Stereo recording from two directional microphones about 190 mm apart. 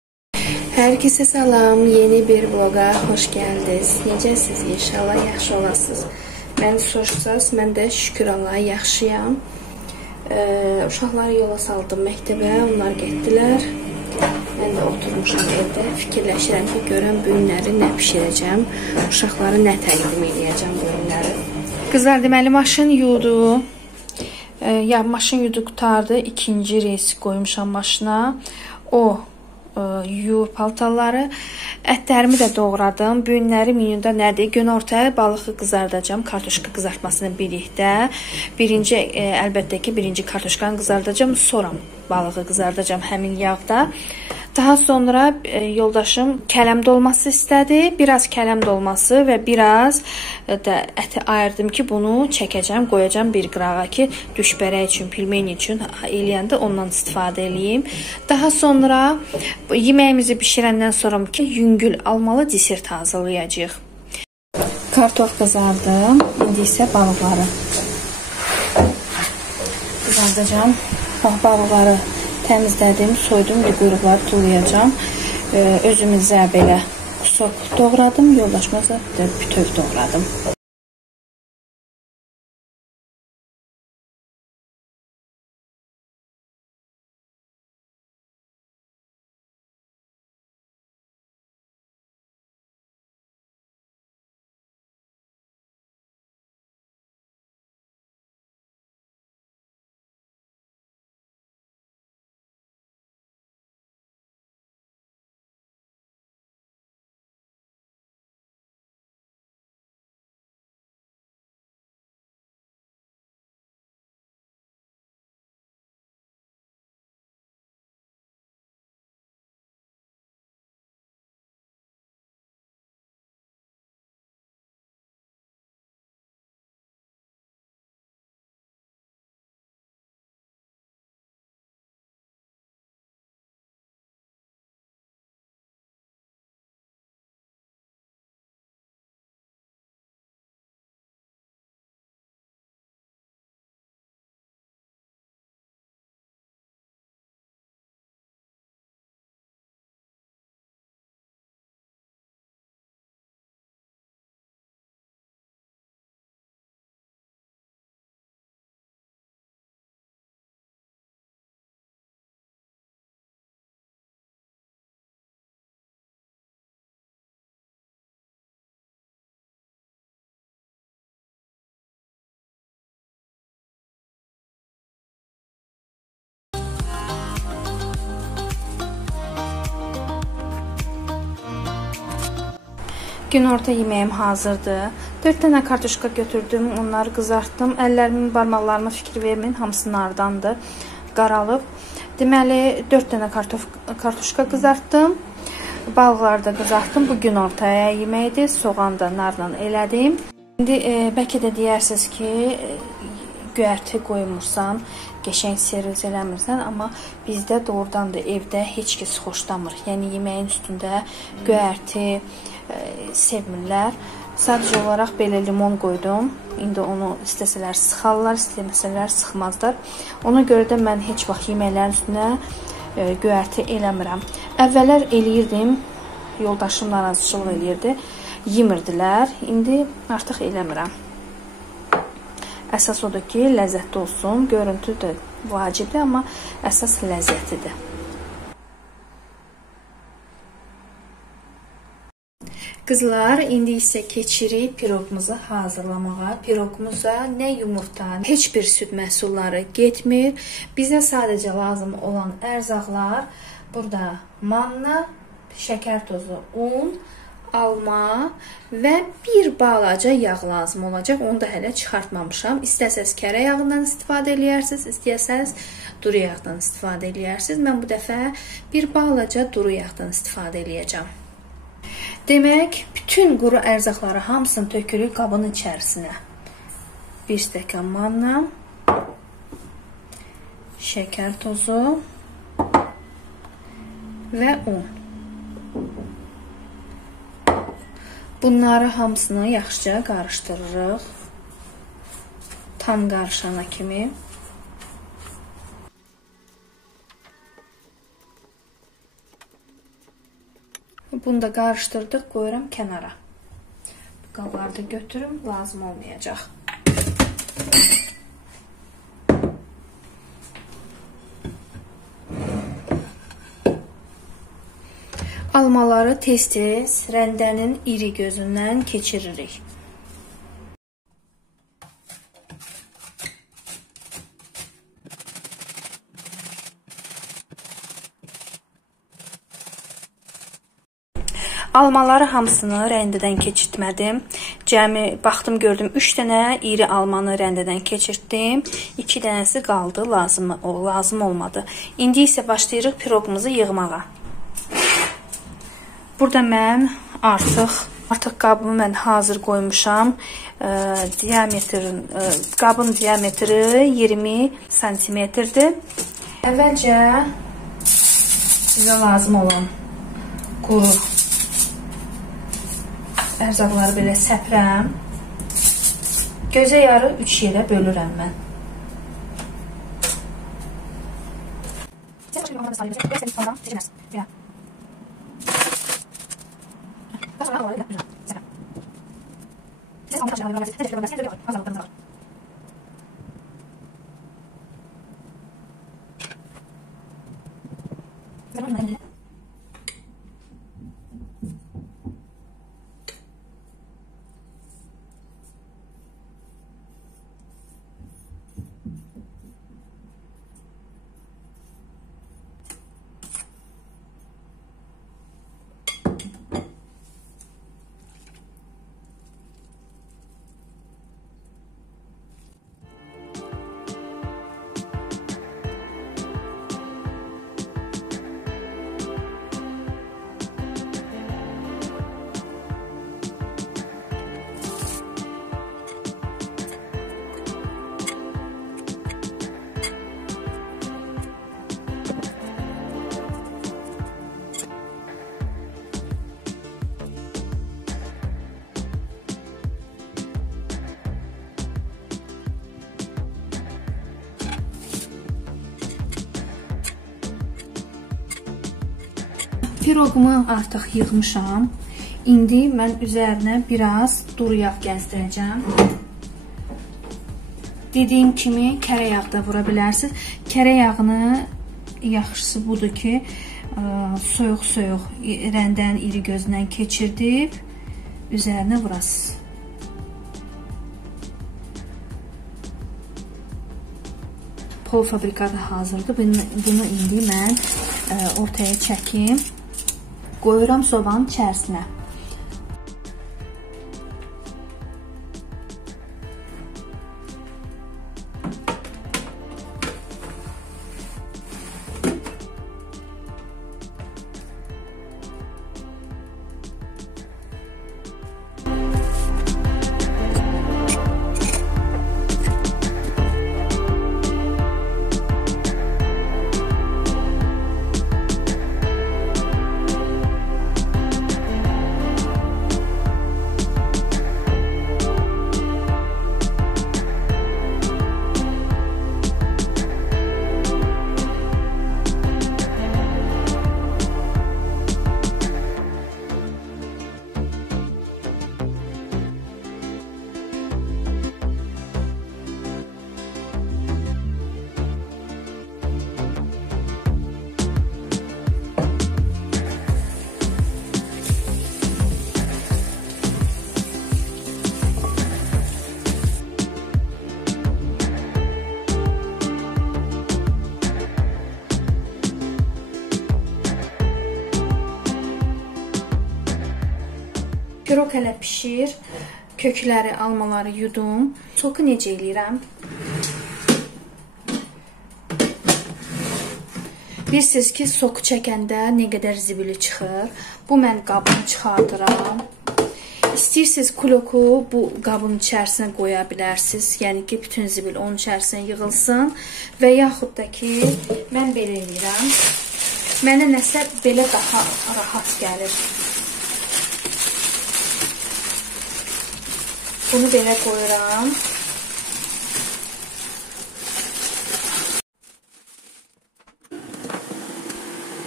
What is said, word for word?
Herkese salam, yeni bir vloga hoş geldiniz. Necəsiz? İnşallah yaxşı olasınız. Mən soruşsaz, mən də şükür Allah'a yaxşıyam. Ee, uşaqları yola saldım məktəbə, onlar getdilər. Mən də oturmuşam evdə, fikirləşirəm ki, görəm bu günləri nə pişirəcəm, uşaqları nə təqdim edəcəm bu günləri. Qızlar, deməli, maşın yudu. Ee, ya maşın yudu qutardı, ikinci reysi qoymuşam maşına. O yu paltarları, ətlərimi də doğradım. Bu günləri menüdə nədir? Gün ortaya balığı qızardacağım, kartuşka qızartmasını birlikdə. Birinci, e, əlbəttə ki, birinci kartuşkanı qızardacağım, sonra balığı qızardacağım həmin yağda. Daha sonra e, yoldaşım kələm dolması istədi. Biraz kələm dolması və biraz e, də əti ayırdım ki, bunu çəkəcəm, qoyacağım bir qırağa ki, düşbərək üçün, pilmeni üçün eləyəndə ondan istifadə eləyim. Daha sonra yeməyimizi bişirəndən sonra ki, yüngül almalı desert hazırlayacağıq. Kartof qızardım. İndi isə balıqları qızardacağım. Bax, balıqları təmizlədim, soydum, quyruqları tulayacağım. Ee, özümüzə belə kusok doğradım, yoldaşımıza da bütöv doğradım. Günorta yeməyim hazırdır. dörd dənə kartuşka götürdüm, onları qızartdım. Əllərimin, barmaqlarıma fikir verməyin, hamısı nardandır, qaralıb. Deməli, dörd dənə kartuşka qızartdım. Balıqları da qızartdım. Bu günortaya yeməkdir. Soğan da narla elədim. İndi e, bəlkə də deyərsiniz ki, göyərti qoymursan, qəşəng servis eləmirsən, amma bizdə doğrudan da evdə heç kəs xoşlamır. Yəni, yeməyin üstündə göyərti e, sevmirlər. Sadəcə olaraq belə limon qoydum. İndi onu istəsələr sıxarlar, istəməsələr sıxmazlar. Ona görə də mən heç vaxt yeməklərin üstünə e, göyərti eləmirəm. Əvvəllər eləyirdim, yoldaşım narazıçılıq eləyirdi, yemirdilər. İndi artıq eləmirəm. Əsas odur ki, ləzzətli olsun. Görüntü də vacibdir, amma əsas ləzzətidir. Qızlar, indi isə keçirik piroqumuzu hazırlamağa. Piroqumuza nə yumurta, heç bir süd məhsulları getmir. Bizə sadəcə lazım olan ərzaqlar burada manna, şəkər tozu, un, alma və bir balaca yağ lazım olacaq. Onu da hələ çıxartmamışam. İstəsəz kərə yağından istifadə eləyərsiniz, istəsəz duru yağdan istifadə eləyərsiniz. Mən bu dəfə bir balaca duru yağdan istifadə eləyəcəm. Demək, bütün quru ərzaqları hamısını tökürük qabın içərisinə. Bir stəkan manna, şəkər tozu və un. Bunları hamısını yaxşıca qarışdırırıq. Tam qarışana kimi. Bunu da qarışdırdıq, qoyuram kənara. Bu qabları da götürüm, lazım olmayacaq. Almaları tez-tez rəndənin iri gözündən keçiririk. Almaları hamısını rəndədən keçirtmədim. Cəmi baxdım, gördüm üç dənə iri almanı rəndədən keçirtdim. iki dənəsi qaldı, lazım, lazım olmadı. İndi isə başlayırıq piroqumuzu yığmağa. Burada mən artıq artıq qabımı mən hazır qoymuşam. E, diametrin, e, qabın diametri iyirmi santimetrdir. Əvvəlcə sizə lazım olan quru ərzaqları belə səpirəm. Gözə yarı üç yerə bölürəm mən. Piroqumu artıq yığmışam. İndi mən üzərinə biraz duru yağ gəzdirəcəm. Dediyim kimi kərə yağ da vura bilərsiniz. Kərə yağını yaxşısı budur ki, soyuq-soyuq rəndənin iri gözündən keçirdib üzərinə vurasınız. Polfabrikatı hazırdır. Bunu, bunu indi mən ortaya çəkim. Qoyuram sobanın içərisinə. Piroq hələ pişir. Kökləri, almaları yudum. Soku necə eləyirəm? Bilirsiniz ki, soku çəkəndə nə qədər zibili çıxır. Bu mən qabını çıxardıram. İstəyirsiniz kuloku bu qabın içərisinə qoya bilərsiniz. Yəni ki, bütün zibil onun içərisinə yığılsın. Və yaxud da ki, mən belə eləyirəm. Mənə nəsə belə daha rahat gəlir. Bunu belə qoyuram.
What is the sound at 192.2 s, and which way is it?
A woman's voice, centre (ahead or behind).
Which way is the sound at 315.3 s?
50° left (ahead or behind).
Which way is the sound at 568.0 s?
50° right (ahead or behind).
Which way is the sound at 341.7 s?
5° right (ahead or behind).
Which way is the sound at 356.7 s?
45° right (ahead or behind).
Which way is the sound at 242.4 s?
40° right (ahead or behind).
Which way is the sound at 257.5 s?
55° right (ahead or behind).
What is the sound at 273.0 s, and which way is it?
A woman's voice, 50° left (ahead or behind).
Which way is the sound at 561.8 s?
55° right (ahead or behind).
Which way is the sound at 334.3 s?
10° right (ahead or behind).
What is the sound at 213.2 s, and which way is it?
A woman's voice, centre (ahead or behind).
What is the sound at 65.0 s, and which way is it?
Speech, 30° right (ahead or behind).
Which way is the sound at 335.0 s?
10° right (ahead or behind).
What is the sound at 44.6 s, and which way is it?
A woman's voice, 5° right (ahead or behind).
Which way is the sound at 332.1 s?
10° right (ahead or behind).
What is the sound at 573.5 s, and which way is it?
A woman's voice, 55° right (ahead or behind).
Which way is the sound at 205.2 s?
Centre (ahead or behind).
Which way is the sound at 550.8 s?
Centre (ahead or behind).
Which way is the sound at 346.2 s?
10° right (ahead or behind).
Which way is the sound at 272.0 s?
55° left (ahead or behind).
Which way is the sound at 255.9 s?
45° right (ahead or behind).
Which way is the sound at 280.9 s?
55° left (ahead or behind).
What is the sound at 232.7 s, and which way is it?
A woman's voice, 5° right (ahead or behind).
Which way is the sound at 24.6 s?
Centre (ahead or behind).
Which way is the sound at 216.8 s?
5° right (ahead or behind).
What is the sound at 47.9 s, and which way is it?
Speech, centre (ahead or behind).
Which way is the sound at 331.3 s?
10° right (ahead or behind).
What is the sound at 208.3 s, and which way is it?
A woman's voice, centre (ahead or behind).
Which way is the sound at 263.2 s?
50° right (ahead or behind).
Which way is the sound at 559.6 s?
55° right (ahead or behind).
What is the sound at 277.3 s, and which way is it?
A woman's voice, 55° left (ahead or behind).